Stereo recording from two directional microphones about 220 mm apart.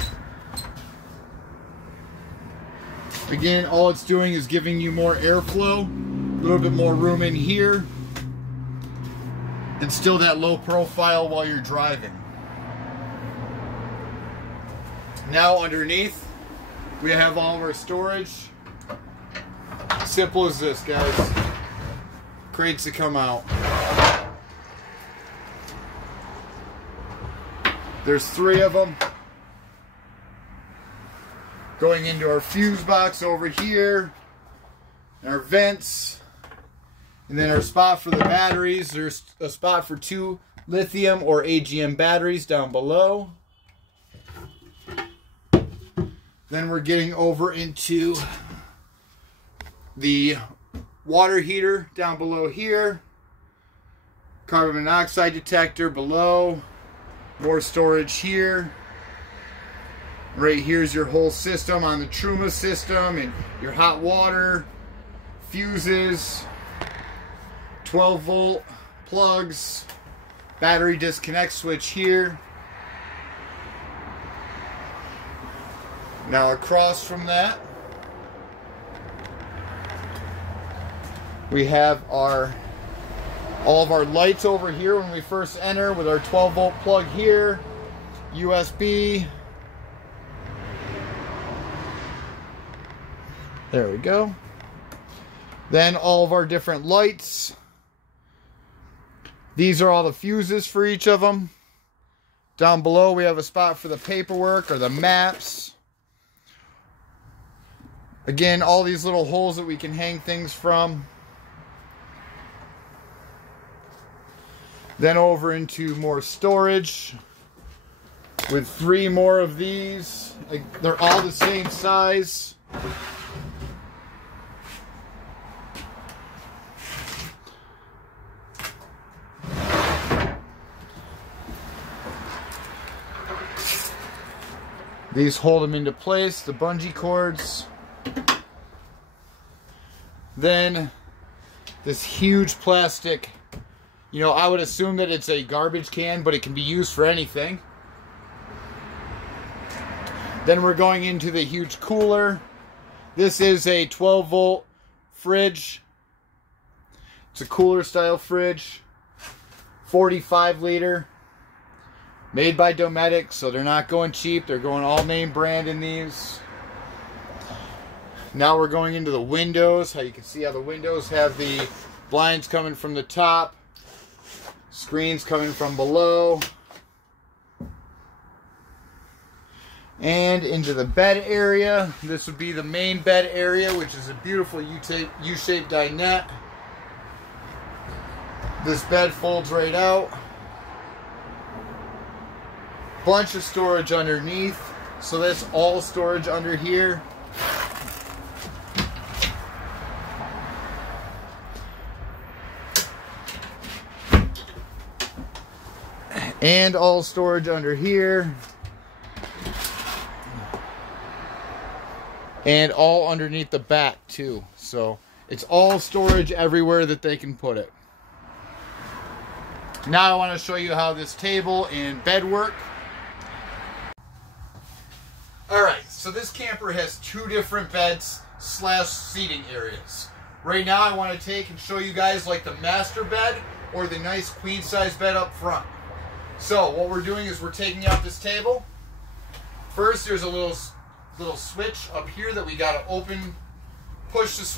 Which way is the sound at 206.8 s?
20° left (ahead or behind).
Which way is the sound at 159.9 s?
25° left (ahead or behind).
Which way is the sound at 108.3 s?
45° left (ahead or behind).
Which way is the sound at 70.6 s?
40° right (ahead or behind).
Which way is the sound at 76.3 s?
40° right (ahead or behind).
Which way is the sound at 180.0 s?
25° left (ahead or behind).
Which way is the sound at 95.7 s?
40° left (ahead or behind).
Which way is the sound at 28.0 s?
35° right (ahead or behind).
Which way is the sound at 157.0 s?
25° left (ahead or behind).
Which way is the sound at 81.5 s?
30° left (ahead or behind).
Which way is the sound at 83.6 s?
35° left (ahead or behind).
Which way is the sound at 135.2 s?
25° left (ahead or behind).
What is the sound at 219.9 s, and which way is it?
Speech, centre (ahead or behind).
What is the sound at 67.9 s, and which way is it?
Speech, 40° right (ahead or behind).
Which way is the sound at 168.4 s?
30° left (ahead or behind).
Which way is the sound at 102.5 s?
50° left (ahead or behind).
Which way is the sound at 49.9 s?
40° right (ahead or behind).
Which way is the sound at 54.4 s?
35° right (ahead or behind).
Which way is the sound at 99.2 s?
40° left (ahead or behind).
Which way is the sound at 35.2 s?
40° right (ahead or behind).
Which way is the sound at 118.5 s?
30° left (ahead or behind).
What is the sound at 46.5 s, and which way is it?
Speech, 30° right (ahead or behind).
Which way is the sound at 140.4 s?
30° left (ahead or behind).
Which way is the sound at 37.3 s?
35° right (ahead or behind).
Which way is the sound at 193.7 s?
20° left (ahead or behind).